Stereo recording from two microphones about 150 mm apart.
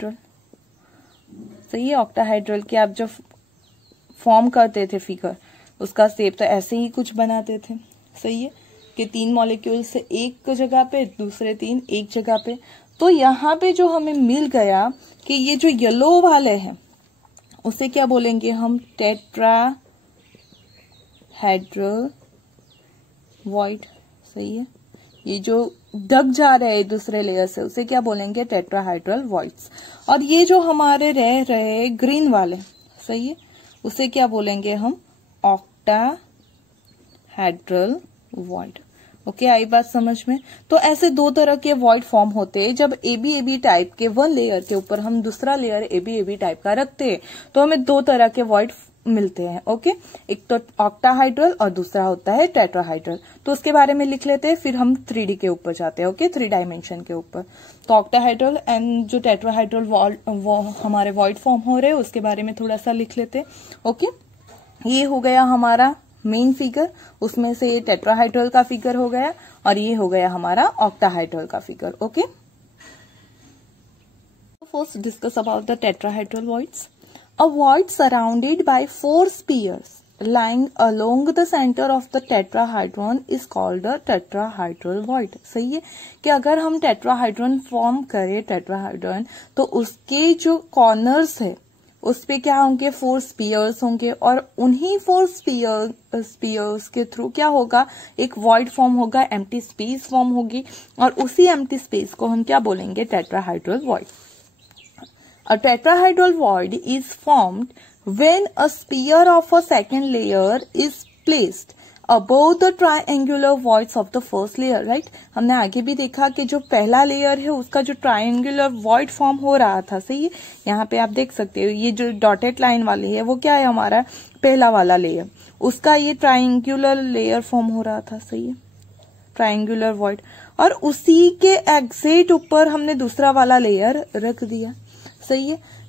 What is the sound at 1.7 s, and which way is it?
A woman's voice, 10° left (ahead or behind).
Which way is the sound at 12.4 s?
10° left (ahead or behind).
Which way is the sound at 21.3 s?
35° left (ahead or behind).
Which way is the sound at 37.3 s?
45° left (ahead or behind).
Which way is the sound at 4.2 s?
5° left (ahead or behind).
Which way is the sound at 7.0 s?
40° left (ahead or behind).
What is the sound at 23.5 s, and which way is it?
A woman's voice, 35° left (ahead or behind).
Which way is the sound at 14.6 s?
20° left (ahead or behind).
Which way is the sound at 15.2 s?
40° left (ahead or behind).